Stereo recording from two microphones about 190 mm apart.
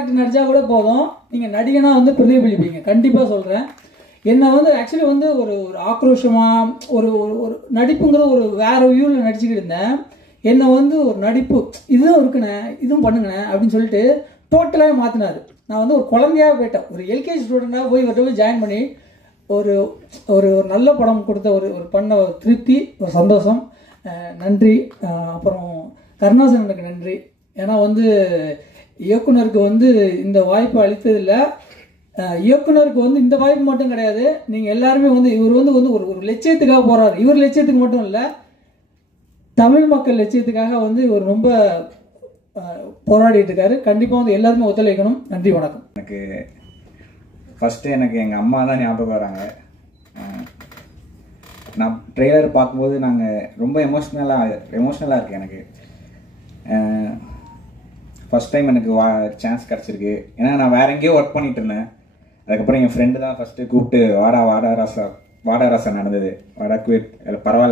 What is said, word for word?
நடிச்சா கூட போதும் நீங்கள் நடிகனா வந்து பிரதிபலிப்பீங்க. கண்டிப்பாக சொல்கிறேன். என்னை வந்து ஆக்சுவலி வந்து ஒரு ஒரு ஆக்ரோஷமாக ஒரு ஒரு நடிப்புங்கிற ஒரு வேறு வியூவில் நடிச்சுக்கிட்டு இருந்தேன். என்னை வந்து ஒரு நடிப்பு இதுவும் இருக்குண்ணே இதுவும் பண்ணுங்கண்ணே அப்படின்னு சொல்லிட்டு டோட்டலாகவே மாற்றினார். நான் வந்து ஒரு குழந்தையாக போயிட்டேன். ஒரு எல்கேஜி ஸ்டூடெண்ட்டாக போய் இவர்கிட்ட போய் ஜாயின் பண்ணி ஒரு ஒரு ஒரு நல்ல படம் கொடுத்த ஒரு ஒரு பண்ண ஒரு திருப்தி, ஒரு சந்தோஷம், நன்றி. அப்புறம் கருணாசனுக்கு நன்றி. ஏன்னா வந்து இயக்குனருக்கு வந்து இந்த வாய்ப்பு அளித்ததில்லை. இயக்குனருக்கு வந்து இந்த வாய்ப்பு மட்டும் கிடையாது, நீங்கள் எல்லாருமே வந்து இவர் வந்து வந்து ஒரு ஒரு லட்சியத்துக்காக போகிறாரு. இவர் லட்சியத்துக்கு மட்டும் இல்லை, தமிழ் மக்கள் லட்சியத்துக்காக வந்து இவர் ரொம்ப போராடிட்டு இருக்காரு. கண்டிப்பாக வந்து எல்லாருமே ஒத்துழைக்கணும். நன்றி, வணக்கம். எனக்கு ஃபஸ்ட்டு எனக்கு எங்கள் அம்மா தான் ஞாபகம் வராங்க. நான் ட்ரெய்லர் பார்க்கும்போது நாங்கள் ரொம்ப எமோஷ்னலாக எமோஷ்னலாக இருக்குது எனக்கு. ஃபஸ்ட் டைம் எனக்கு வா சான்ஸ் கிடச்சிருக்கு. ஏன்னா நான் வேற எங்கேயோ ஒர்க் பண்ணிட்டு இருந்தேன். அதுக்கப்புறம் என் ஃப்ரெண்டு தான் ஃபஸ்ட்டு கூப்பிட்டு வாடா வாடா ராசா வாடா ராசா நடந்தது வாடா குவிட் பரவாயில்ல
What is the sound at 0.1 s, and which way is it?
Speech, 55° left (ahead or behind).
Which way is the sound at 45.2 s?
55° left (ahead or behind).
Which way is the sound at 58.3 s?
55° left (ahead or behind).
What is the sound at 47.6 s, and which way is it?
Speech, 55° left (ahead or behind).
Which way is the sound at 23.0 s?
60° left (ahead or behind).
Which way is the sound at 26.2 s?
55° left (ahead or behind).